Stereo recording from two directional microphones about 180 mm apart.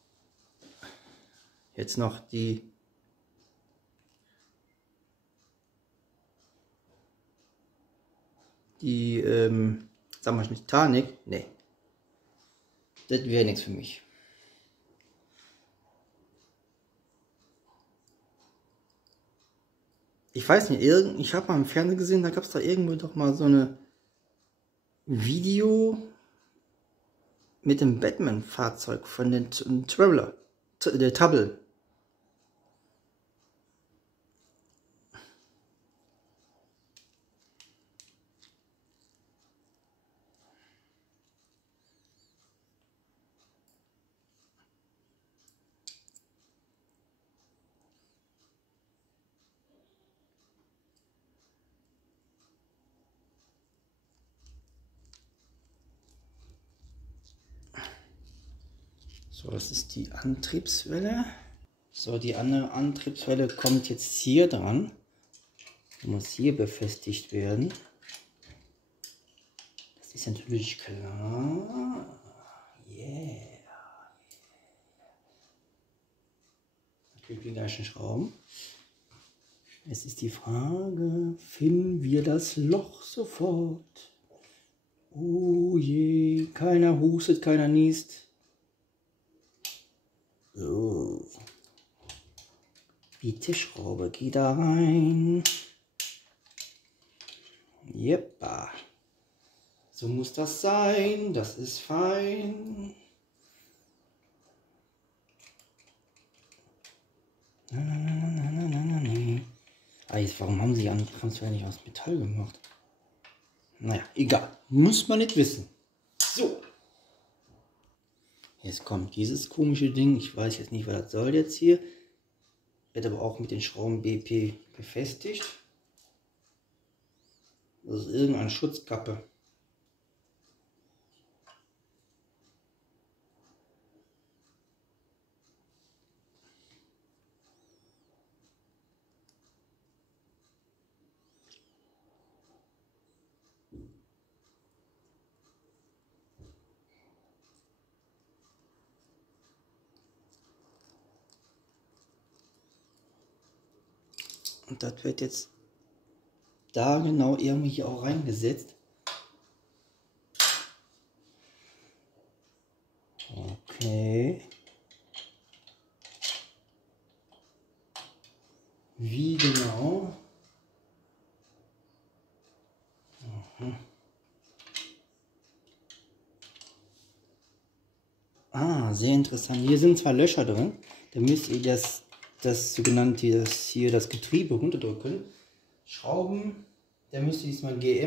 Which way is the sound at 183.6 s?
40° left (ahead or behind).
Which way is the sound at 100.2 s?
50° left (ahead or behind).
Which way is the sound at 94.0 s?
50° left (ahead or behind).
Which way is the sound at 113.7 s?
45° left (ahead or behind).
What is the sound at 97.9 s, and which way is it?
Speech, 50° left (ahead or behind).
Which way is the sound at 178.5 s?
20° left (ahead or behind).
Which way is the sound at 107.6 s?
45° left (ahead or behind).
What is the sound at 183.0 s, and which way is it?
Cutlery, 40° left (ahead or behind).